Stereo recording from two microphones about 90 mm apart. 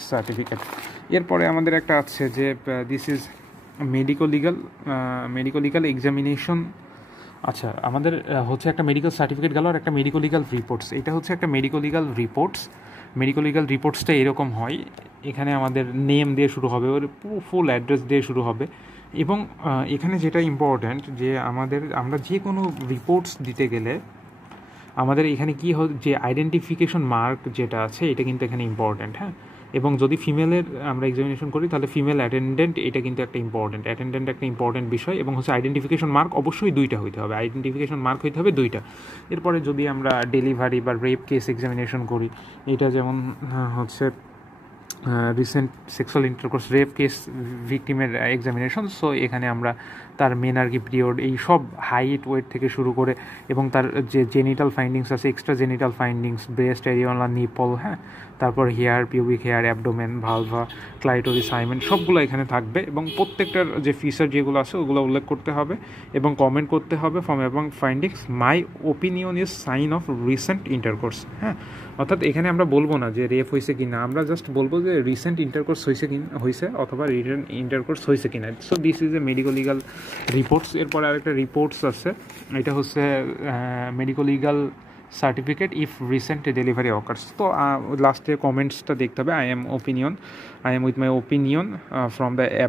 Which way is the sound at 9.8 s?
60° left (ahead or behind).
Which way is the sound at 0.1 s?
55° left (ahead or behind).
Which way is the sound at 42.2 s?
90° left.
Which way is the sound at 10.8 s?
40° left (ahead or behind).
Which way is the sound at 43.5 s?
50° left (ahead or behind).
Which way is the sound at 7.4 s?
90° left.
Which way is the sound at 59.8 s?
Centre (ahead or behind).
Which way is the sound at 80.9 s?
40° left (ahead or behind).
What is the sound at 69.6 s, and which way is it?
Speech, 10° left (ahead or behind).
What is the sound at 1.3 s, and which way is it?
Speech, 35° left (ahead or behind).